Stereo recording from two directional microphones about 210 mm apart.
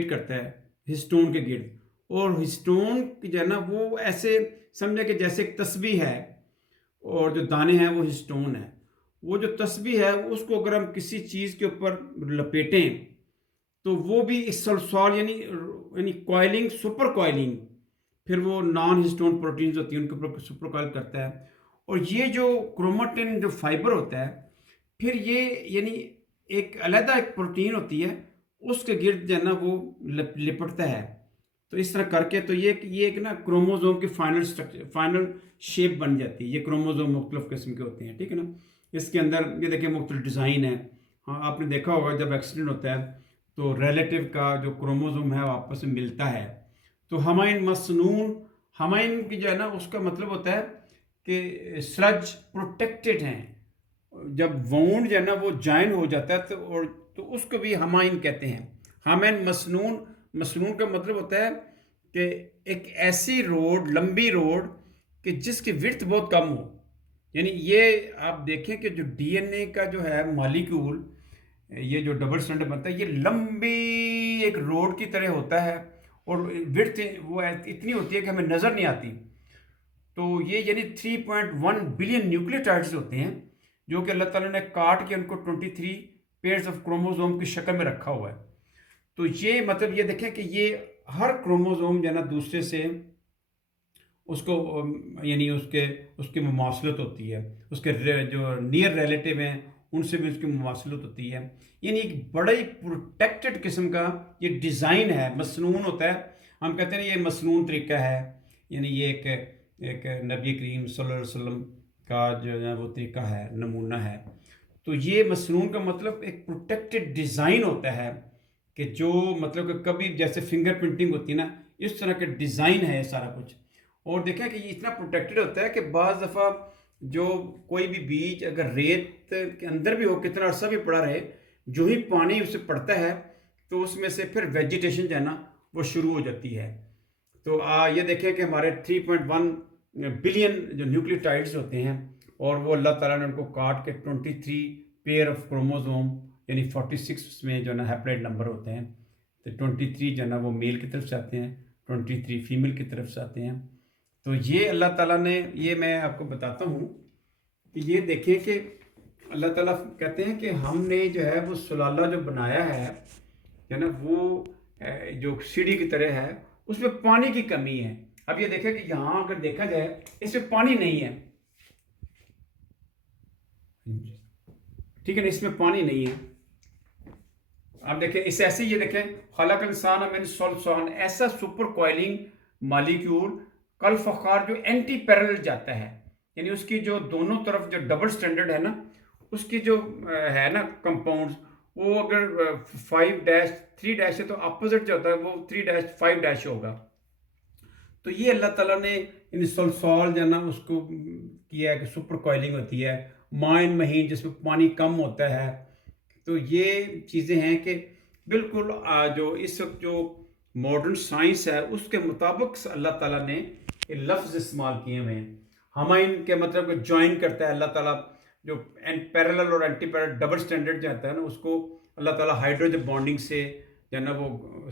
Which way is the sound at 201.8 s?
50° right (ahead or behind).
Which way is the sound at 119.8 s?
35° right (ahead or behind).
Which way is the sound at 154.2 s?
45° right (ahead or behind).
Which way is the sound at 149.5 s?
40° right (ahead or behind).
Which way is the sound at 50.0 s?
30° right (ahead or behind).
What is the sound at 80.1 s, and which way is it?
Speech, 45° right (ahead or behind).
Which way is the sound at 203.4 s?
45° right (ahead or behind).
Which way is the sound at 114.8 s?
35° right (ahead or behind).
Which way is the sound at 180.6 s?
45° right (ahead or behind).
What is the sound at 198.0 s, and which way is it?
Speech, 50° right (ahead or behind).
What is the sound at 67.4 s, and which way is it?
Speech, 50° right (ahead or behind).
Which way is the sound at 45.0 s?
35° right (ahead or behind).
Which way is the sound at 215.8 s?
55° right (ahead or behind).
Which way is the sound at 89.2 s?
45° right (ahead or behind).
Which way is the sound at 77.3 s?
40° right (ahead or behind).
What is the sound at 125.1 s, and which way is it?
Speech, 45° right (ahead or behind).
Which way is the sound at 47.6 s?
35° right (ahead or behind).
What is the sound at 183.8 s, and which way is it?
Speech, 45° right (ahead or behind).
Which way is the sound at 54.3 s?
45° right (ahead or behind).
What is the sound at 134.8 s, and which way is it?
Speech, 50° right (ahead or behind).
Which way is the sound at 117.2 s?
35° right (ahead or behind).